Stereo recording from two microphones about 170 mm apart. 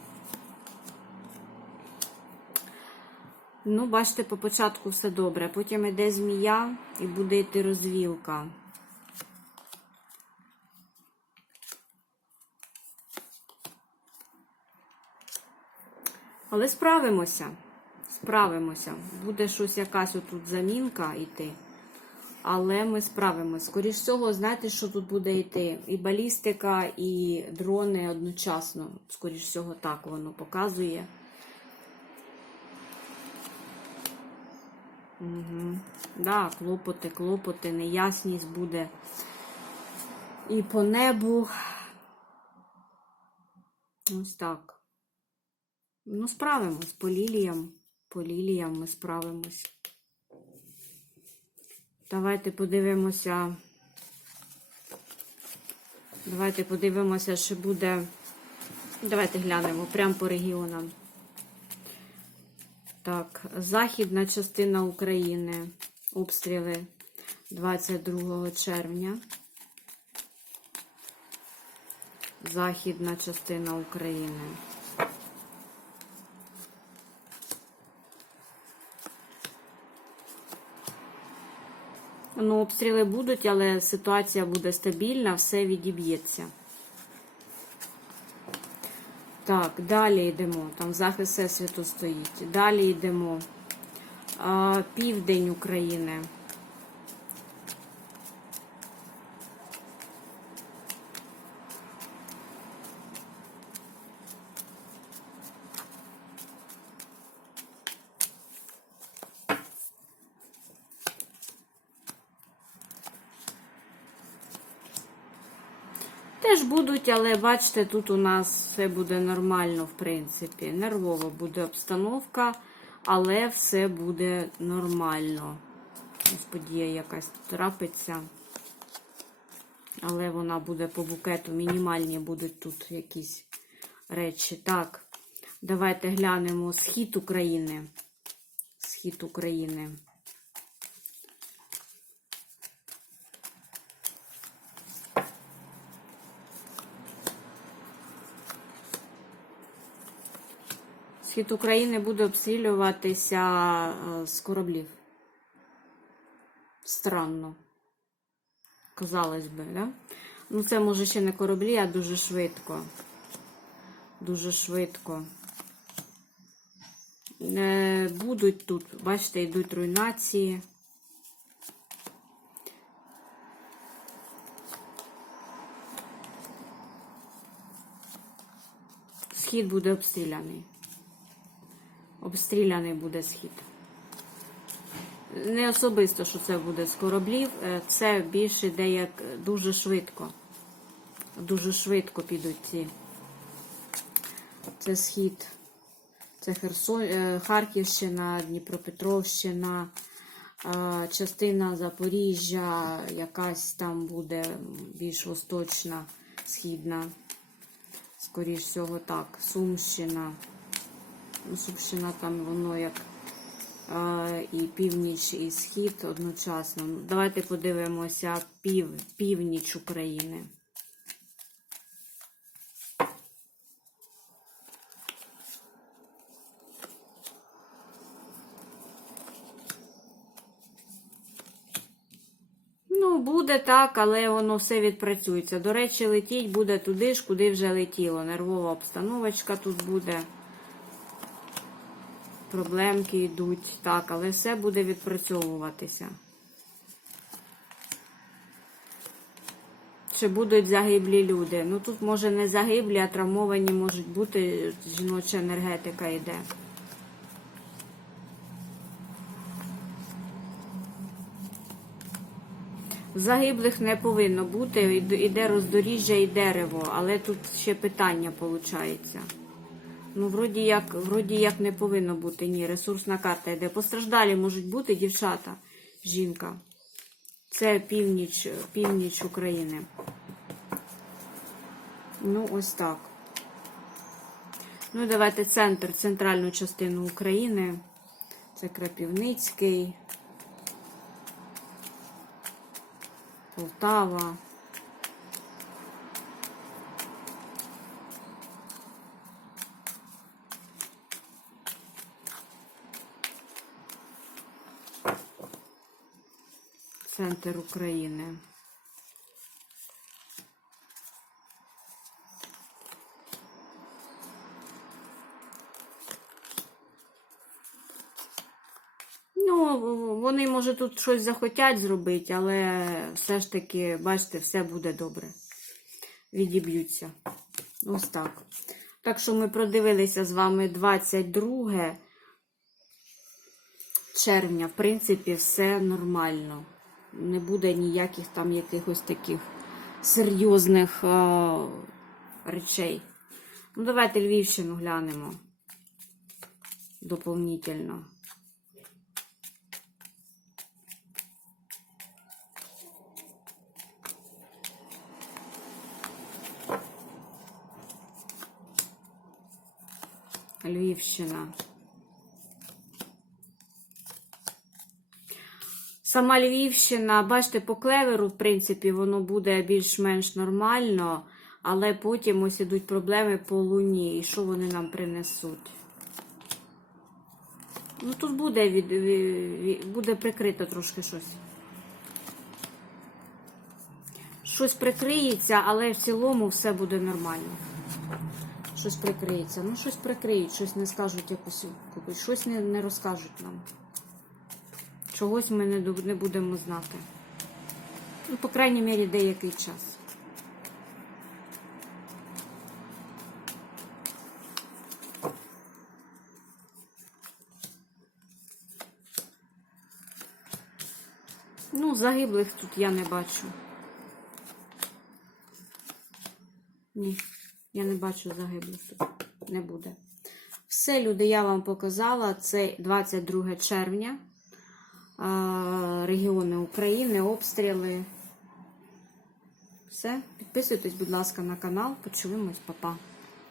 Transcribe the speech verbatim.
Ну, бачите, по початку все добре. Потім іде змія і буде йти розвілка. Але справимося. Справимося. Буде щось, якась отут замінка йти. Але ми справимося. Скоріш всього, знаєте, що тут буде йти? І балістика, і дрони одночасно. Скоріш всього, так воно показує. Угу. Да, клопоти, клопоти, неясність буде. І по небу. Ось так. Ну, справимось. По ліліям. По ліліям ми справимось. Давайте подивимося. Давайте подивимося, що буде. Давайте глянемо прямо по регіонам. Так, західна частина України. Обстріли двадцять другого червня. Західна частина України. Ну, обстріли будуть, але ситуація буде стабільна, все відіб'ється. Так, далі йдемо. Там захист Всесвіту стоїть. Далі йдемо. А, південь України. Теж будуть, але бачите, тут у нас все буде нормально, в принципі. Нервова буде обстановка, але все буде нормально. Ось подія якась тут трапиться. Але вона буде по букету, мінімальні будуть тут якісь речі. Так, давайте глянемо схід України. Схід України. Схід України буде обстрілюватися з кораблів. Странно. Казалось би, да? Ну, це може ще не кораблі, а дуже швидко. Дуже швидко. Е, будуть тут, бачите, йдуть руйнації. Схід буде обстріляний. Обстріляний буде схід. Не особисто, що це буде з кораблів, це більше йде як дуже швидко. Дуже швидко підуть ці. Це схід. Це Херсон, Харківщина, Дніпропетровщина, частина Запоріжжя, якась там буде більш восточна, східна. Скоріш всього так. Сумщина. Сумщина там воно як е, і північ, і схід одночасно. Давайте подивимося пів, північ України. Ну, буде так, але воно все відпрацюється. До речі, летіть буде туди ж, куди вже летіло. Нервова обстановочка тут буде. Проблемки йдуть. Так, але все буде відпрацьовуватися. Чи будуть загиблі люди? Ну, тут, може, не загиблі, а травмовані можуть бути. Жіноча енергетика йде. Загиблих не повинно бути, йде роздоріжжя і дерево, але тут ще питання виходить. Ну, вроді як, вроді як не повинно бути, ні, ресурсна карта йде. Постраждалі можуть бути дівчата, жінка. Це північ, північ України. Ну, ось так. Ну, давайте центр, центральну частину України. Це Крапівницький. Полтава. Центр України. Ну, вони, може, тут щось захотять зробити, але все ж таки, бачите, все буде добре. Відіб'ються. Ось так. Так що ми продивилися з вами двадцять друге червня. В принципі, все нормально. Не буде ніяких там якихось таких серйозних е речей. Ну, давайте Львівщину глянемо доповнительно. Львівщина. Сама Львівщина, бачите, по клеверу, в принципі, воно буде більш-менш нормально, але потім ось ідуть проблеми по луні. І що вони нам принесуть? Ну, тут буде, від, від, буде прикрито трошки щось. Щось прикриється, але в цілому все буде нормально. Щось прикриється. Ну, щось прикриють, щось не скажуть якусь, щось не, не розкажуть нам. Чогось ми не, не будемо знати. Ну, по крайній мірі, деякий час. Ну, загиблих тут я не бачу. Ні, я не бачу загиблих тут. Не буде. Все, люди, я вам показала. Це двадцять друге червня. Регіони України, обстріли. Все. Підписуйтесь, будь ласка, на канал. Почуємось. Па-па.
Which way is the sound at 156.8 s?
20° left (ahead or behind).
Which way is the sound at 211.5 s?
15° left (ahead or behind).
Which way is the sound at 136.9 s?
10° left (ahead or behind).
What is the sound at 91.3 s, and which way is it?
Speech, 15° left (ahead or behind).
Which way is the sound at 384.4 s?
10° left (ahead or behind).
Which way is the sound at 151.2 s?
10° left (ahead or behind).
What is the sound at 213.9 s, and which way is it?
Speech, 15° left (ahead or behind).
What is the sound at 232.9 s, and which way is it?
Speech, 10° left (ahead or behind).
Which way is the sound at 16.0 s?
10° left (ahead or behind).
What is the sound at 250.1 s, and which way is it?
Speech, 10° left (ahead or behind).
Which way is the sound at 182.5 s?
10° left (ahead or behind).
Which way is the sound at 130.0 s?
10° left (ahead or behind).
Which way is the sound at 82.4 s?
10° left (ahead or behind).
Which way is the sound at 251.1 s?
10° left (ahead or behind).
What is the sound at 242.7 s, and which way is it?
Speech, 10° left (ahead or behind).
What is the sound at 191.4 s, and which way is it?
Speech, 10° left (ahead or behind).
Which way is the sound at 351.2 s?
10° right (ahead or behind).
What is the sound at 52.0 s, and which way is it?
Speech, 10° left (ahead or behind).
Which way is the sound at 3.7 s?
10° left (ahead or behind).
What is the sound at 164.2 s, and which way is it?
Speech, 10° left (ahead or behind).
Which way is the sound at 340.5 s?
45° left (ahead or behind).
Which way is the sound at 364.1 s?
15° right (ahead or behind).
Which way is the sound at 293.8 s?
15° left (ahead or behind).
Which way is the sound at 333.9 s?
20° left (ahead or behind).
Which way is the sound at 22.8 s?
10° left (ahead or behind).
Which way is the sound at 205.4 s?
15° left (ahead or behind).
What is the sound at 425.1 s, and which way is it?
Speech, 10° left (ahead or behind).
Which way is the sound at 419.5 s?
20° left (ahead or behind).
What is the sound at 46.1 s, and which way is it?
Speech, 10° left (ahead or behind).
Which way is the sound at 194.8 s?
20° left (ahead or behind).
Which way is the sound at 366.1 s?
10° left (ahead or behind).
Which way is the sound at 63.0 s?
10° left (ahead or behind).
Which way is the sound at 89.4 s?
15° left (ahead or behind).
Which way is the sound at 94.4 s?
15° left (ahead or behind).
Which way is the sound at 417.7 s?
10° left (ahead or behind).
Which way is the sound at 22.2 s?
15° left (ahead or behind).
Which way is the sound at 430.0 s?
15° left (ahead or behind).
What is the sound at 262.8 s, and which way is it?
A woman's voice, 10° left (ahead or behind).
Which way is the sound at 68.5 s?
15° left (ahead or behind).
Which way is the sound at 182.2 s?
10° left (ahead or behind).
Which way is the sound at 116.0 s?
10° left (ahead or behind).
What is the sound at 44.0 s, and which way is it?
A woman's voice, 10° left (ahead or behind).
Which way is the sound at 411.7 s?
10° left (ahead or behind).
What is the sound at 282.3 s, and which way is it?
Speech, 20° left (ahead or behind).